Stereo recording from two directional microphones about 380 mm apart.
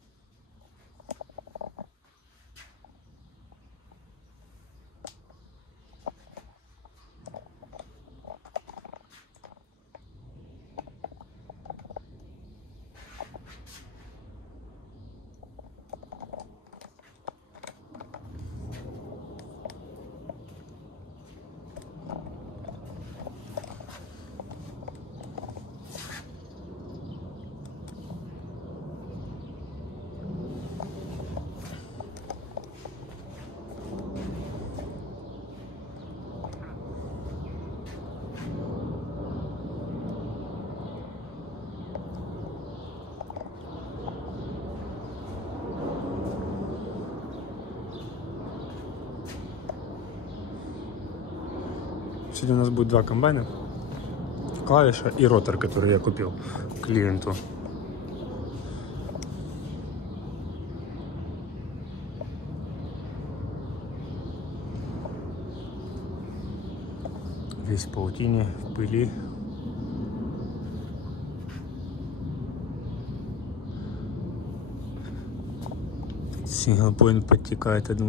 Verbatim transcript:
Сегодня у нас будет два комбайна, клавиша и ротор, который я купил клиенту. Весь в паутине, в пыли. Сингл-пойнт подтекает одну.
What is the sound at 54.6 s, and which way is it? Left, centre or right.
A man's voice, centre.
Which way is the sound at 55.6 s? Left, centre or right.
Centre.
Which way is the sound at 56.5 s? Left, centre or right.
Centre.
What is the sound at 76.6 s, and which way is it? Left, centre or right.
Speech, centre.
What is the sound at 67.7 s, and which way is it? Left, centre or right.
Speech, centre.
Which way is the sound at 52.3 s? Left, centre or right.
Centre.